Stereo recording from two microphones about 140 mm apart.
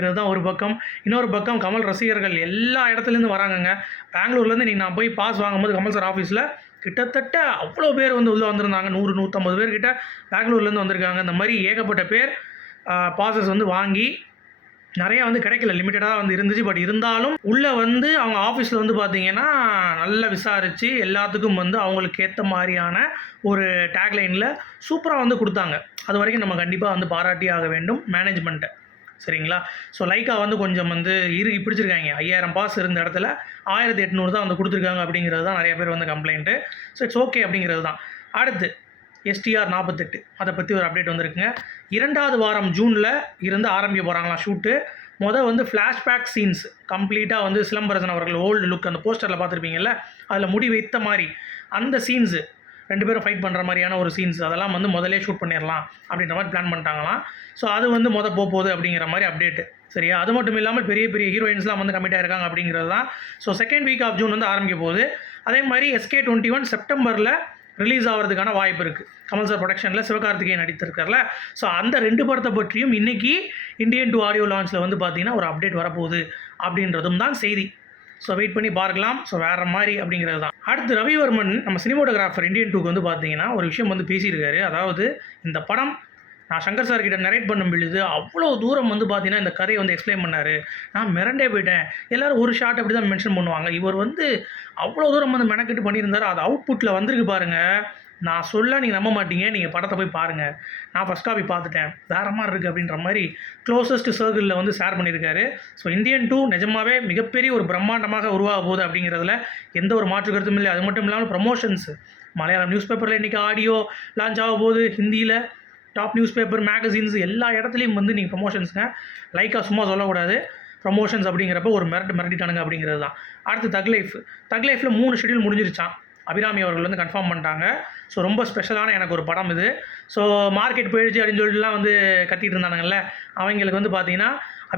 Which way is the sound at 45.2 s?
45° right (ahead or behind).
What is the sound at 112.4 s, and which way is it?
A man's voice, 40° right (ahead or behind).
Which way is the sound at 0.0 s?
45° right (ahead or behind).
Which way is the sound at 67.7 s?
45° right (ahead or behind).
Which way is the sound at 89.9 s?
45° right (ahead or behind).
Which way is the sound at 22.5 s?
45° right (ahead or behind).